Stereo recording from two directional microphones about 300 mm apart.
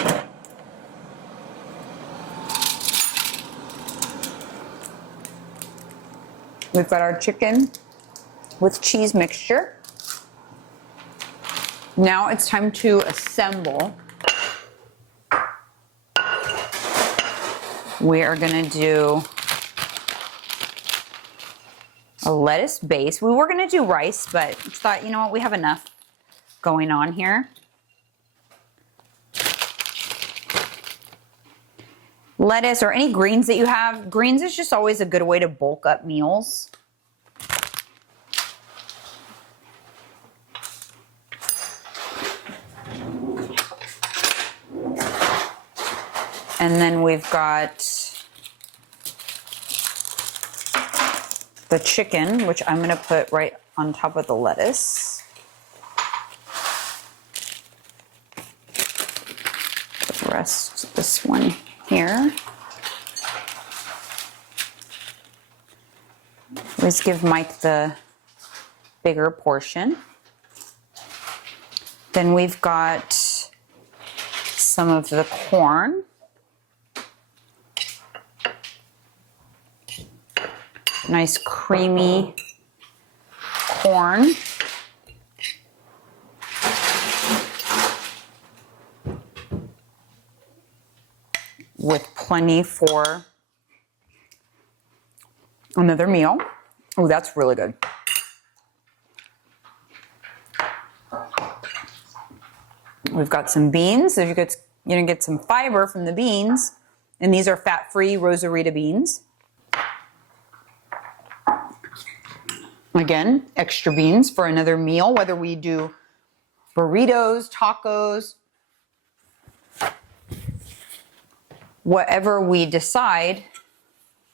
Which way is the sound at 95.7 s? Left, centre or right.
Centre.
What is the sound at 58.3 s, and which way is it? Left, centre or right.
Crumpling, centre.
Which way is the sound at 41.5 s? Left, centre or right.
Centre.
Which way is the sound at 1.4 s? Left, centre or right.
Centre.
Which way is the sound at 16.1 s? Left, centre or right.
Centre.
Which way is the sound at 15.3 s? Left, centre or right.
Centre.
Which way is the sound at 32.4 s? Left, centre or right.
Centre.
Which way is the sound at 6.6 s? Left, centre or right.
Centre.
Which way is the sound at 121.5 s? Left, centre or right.
Centre.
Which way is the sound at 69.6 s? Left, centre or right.
Centre.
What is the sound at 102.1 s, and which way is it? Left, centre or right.
Dog, centre.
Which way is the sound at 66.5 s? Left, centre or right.
Centre.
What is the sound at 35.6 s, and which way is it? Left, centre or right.
Speech, right.